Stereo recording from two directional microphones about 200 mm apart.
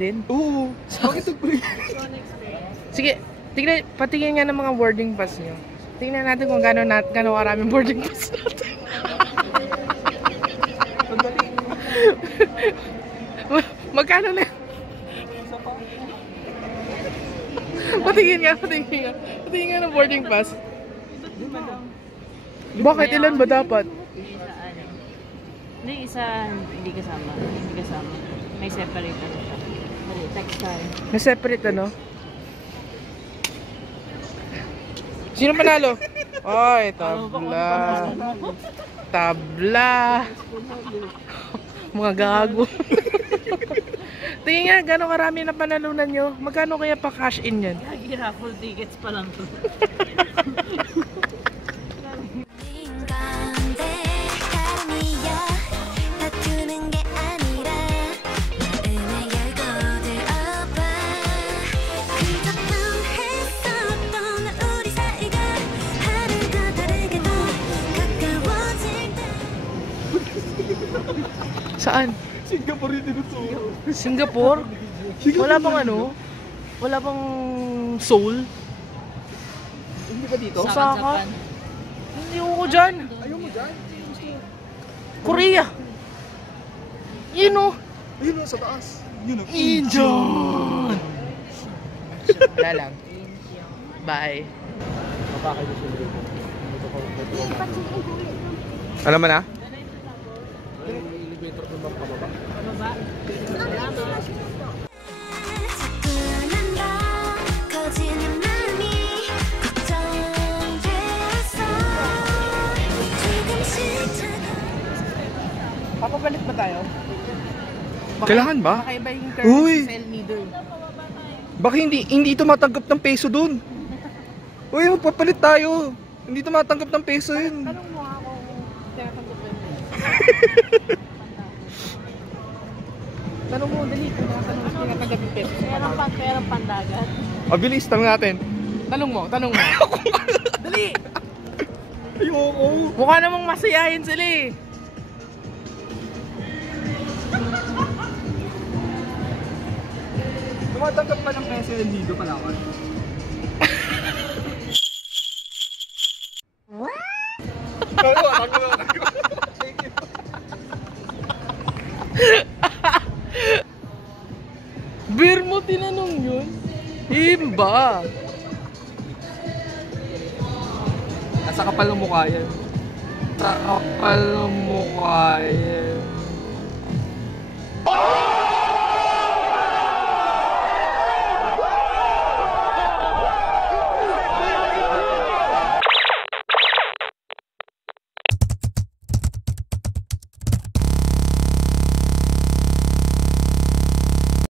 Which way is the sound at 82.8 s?
5° right (ahead or behind).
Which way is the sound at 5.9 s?
15° left (ahead or behind).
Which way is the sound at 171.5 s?
10° left (ahead or behind).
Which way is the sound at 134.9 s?
35° right (ahead or behind).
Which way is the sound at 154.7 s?
Centre (ahead or behind).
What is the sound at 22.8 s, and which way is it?
Speech, 15° left (ahead or behind).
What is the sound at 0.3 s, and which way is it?
Speech, 20° left (ahead or behind).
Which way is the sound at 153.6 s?
Centre (ahead or behind).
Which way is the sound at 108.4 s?
Centre (ahead or behind).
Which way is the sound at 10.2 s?
5° right (ahead or behind).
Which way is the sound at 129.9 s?
10° left (ahead or behind).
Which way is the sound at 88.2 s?
40° left (ahead or behind).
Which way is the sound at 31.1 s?
10° left (ahead or behind).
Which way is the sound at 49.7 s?
10° left (ahead or behind).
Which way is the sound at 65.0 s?
Centre (ahead or behind).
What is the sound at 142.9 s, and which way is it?
Speech, 5° left (ahead or behind).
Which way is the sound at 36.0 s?
15° left (ahead or behind).